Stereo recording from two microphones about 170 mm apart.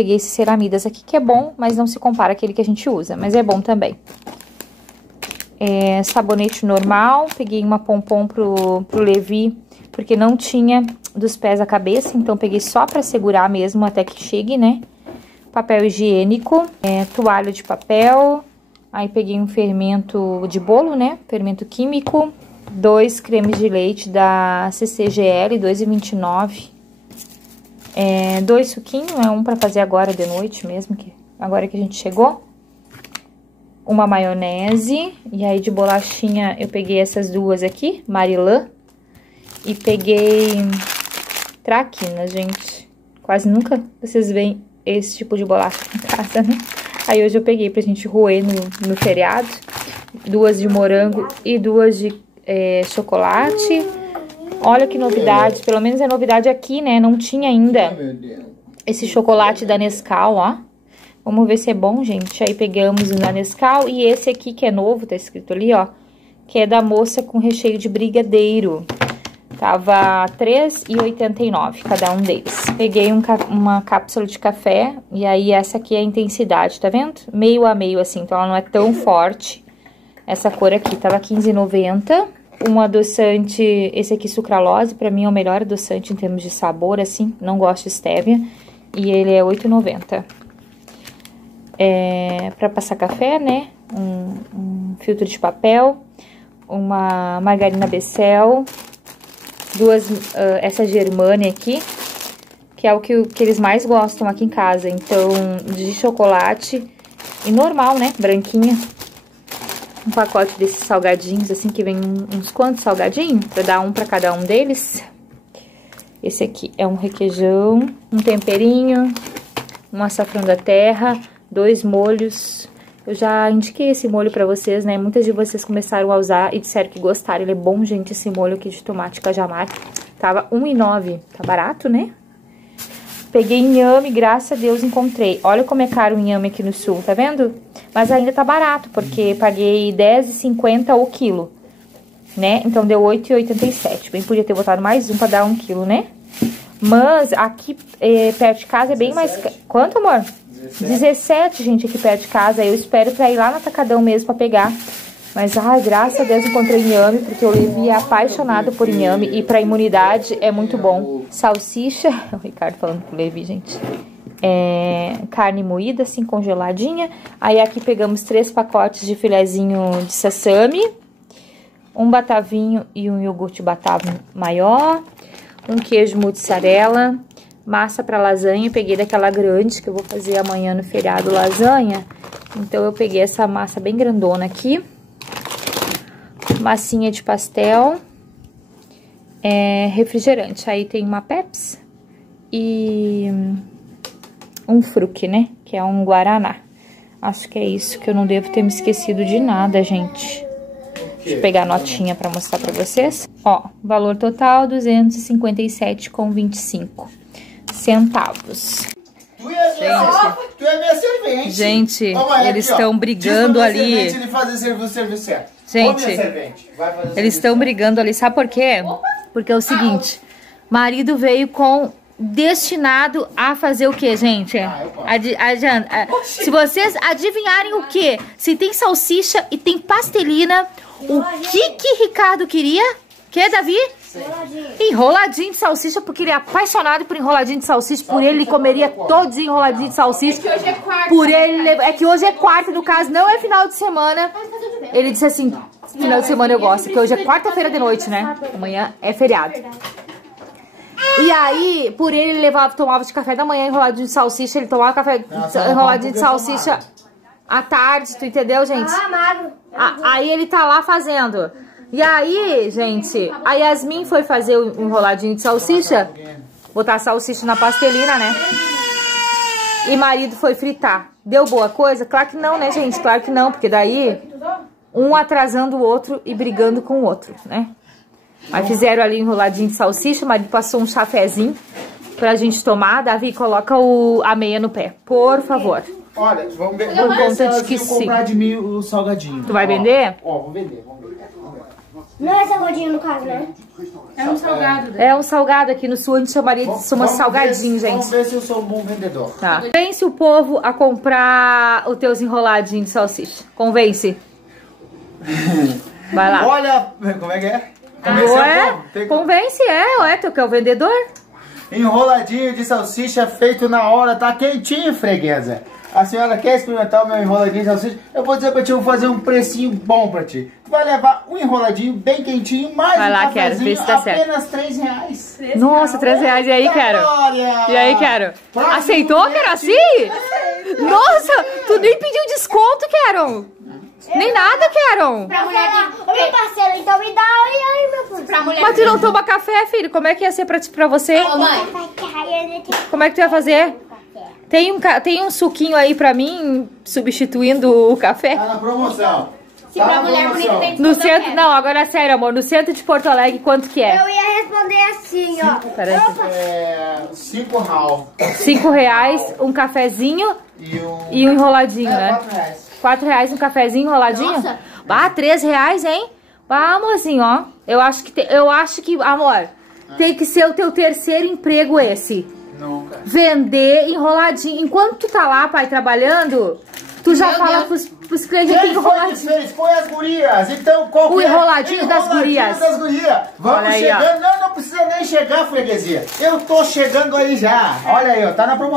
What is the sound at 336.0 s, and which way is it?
A child's voice, 35° left (ahead or behind).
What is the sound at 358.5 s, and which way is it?
A woman's voice, 10° right (ahead or behind).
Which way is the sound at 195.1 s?
10° right (ahead or behind).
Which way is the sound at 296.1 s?
20° right (ahead or behind).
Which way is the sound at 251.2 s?
20° right (ahead or behind).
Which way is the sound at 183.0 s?
10° right (ahead or behind).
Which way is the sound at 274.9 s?
10° right (ahead or behind).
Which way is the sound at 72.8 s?
10° right (ahead or behind).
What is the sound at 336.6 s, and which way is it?
A woman's voice, 15° left (ahead or behind).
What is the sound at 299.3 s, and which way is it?
A woman's voice, 20° right (ahead or behind).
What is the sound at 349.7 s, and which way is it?
A woman's voice, 30° right (ahead or behind).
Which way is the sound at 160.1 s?
5° right (ahead or behind).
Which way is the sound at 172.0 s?
5° right (ahead or behind).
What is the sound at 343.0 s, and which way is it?
A woman's voice, centre (ahead or behind).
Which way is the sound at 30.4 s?
10° right (ahead or behind).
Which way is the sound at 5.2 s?
10° right (ahead or behind).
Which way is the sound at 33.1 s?
25° left (ahead or behind).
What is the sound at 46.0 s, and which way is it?
Crumpling, centre (ahead or behind).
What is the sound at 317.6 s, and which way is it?
Speech, 5° right (ahead or behind).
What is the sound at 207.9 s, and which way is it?
A woman's voice, centre (ahead or behind).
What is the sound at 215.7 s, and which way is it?
A woman's voice, centre (ahead or behind).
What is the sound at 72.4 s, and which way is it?
Speech, 5° left (ahead or behind).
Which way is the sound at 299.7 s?
10° right (ahead or behind).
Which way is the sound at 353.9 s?
40° left (ahead or behind).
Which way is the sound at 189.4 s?
5° right (ahead or behind).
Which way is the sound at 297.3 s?
15° right (ahead or behind).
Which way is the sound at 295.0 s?
10° right (ahead or behind).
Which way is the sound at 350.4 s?
10° right (ahead or behind).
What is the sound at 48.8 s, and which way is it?
Speech, 10° left (ahead or behind).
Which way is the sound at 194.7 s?
20° right (ahead or behind).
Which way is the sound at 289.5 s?
10° right (ahead or behind).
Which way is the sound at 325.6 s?
15° left (ahead or behind).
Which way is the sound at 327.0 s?
40° right (ahead or behind).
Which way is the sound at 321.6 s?
15° right (ahead or behind).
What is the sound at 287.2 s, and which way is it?
A woman's voice, centre (ahead or behind).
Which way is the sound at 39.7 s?
Centre (ahead or behind).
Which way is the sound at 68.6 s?
5° right (ahead or behind).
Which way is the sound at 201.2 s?
5° right (ahead or behind).